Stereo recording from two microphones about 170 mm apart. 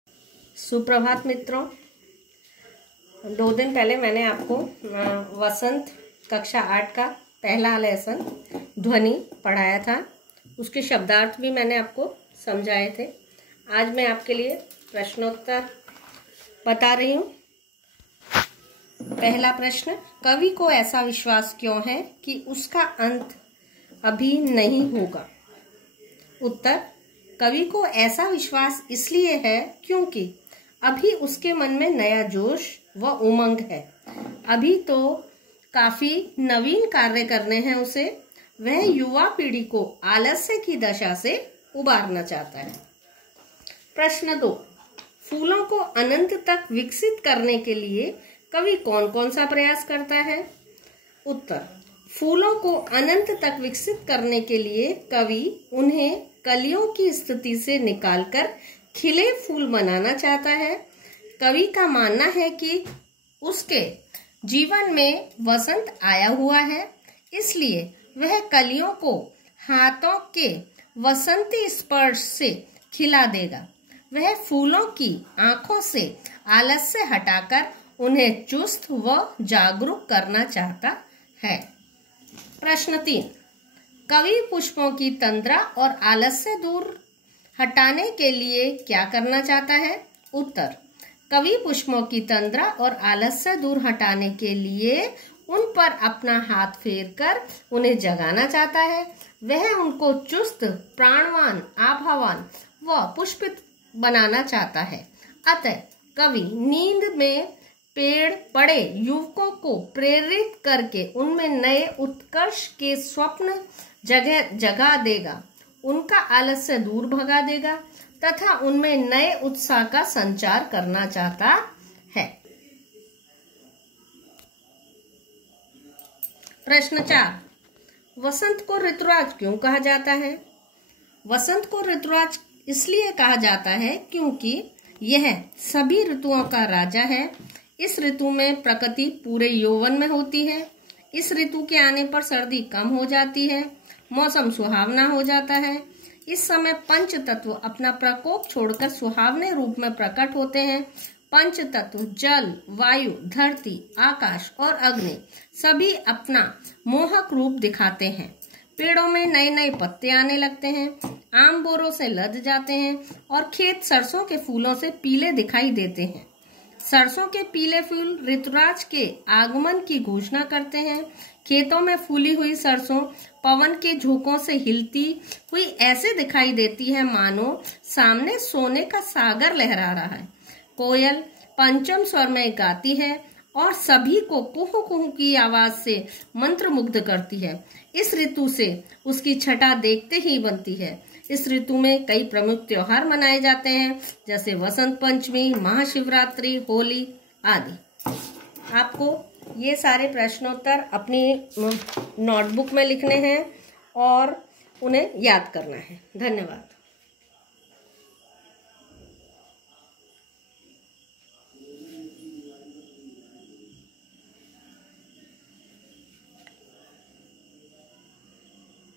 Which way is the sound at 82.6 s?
60° left (ahead or behind).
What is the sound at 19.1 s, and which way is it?
Speech, 55° left (ahead or behind).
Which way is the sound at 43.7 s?
55° left (ahead or behind).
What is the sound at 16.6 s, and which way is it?
Speech, 65° left (ahead or behind).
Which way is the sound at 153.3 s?
65° left (ahead or behind).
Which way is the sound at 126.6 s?
60° left (ahead or behind).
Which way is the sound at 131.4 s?
50° left (ahead or behind).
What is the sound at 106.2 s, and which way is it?
A woman's voice, 65° left (ahead or behind).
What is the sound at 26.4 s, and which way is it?
Speech, 60° left (ahead or behind).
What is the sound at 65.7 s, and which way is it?
A woman's voice, 55° left (ahead or behind).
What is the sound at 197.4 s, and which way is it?
A woman's voice, 60° left (ahead or behind).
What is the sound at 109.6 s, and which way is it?
A woman's voice, 60° left (ahead or behind).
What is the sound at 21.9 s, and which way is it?
Speech, 55° left (ahead or behind).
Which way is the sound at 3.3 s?
55° left (ahead or behind).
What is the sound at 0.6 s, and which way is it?
Speech, 60° left (ahead or behind).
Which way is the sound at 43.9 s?
55° left (ahead or behind).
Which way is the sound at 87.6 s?
55° left (ahead or behind).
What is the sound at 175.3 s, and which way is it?
A woman's voice, 65° left (ahead or behind).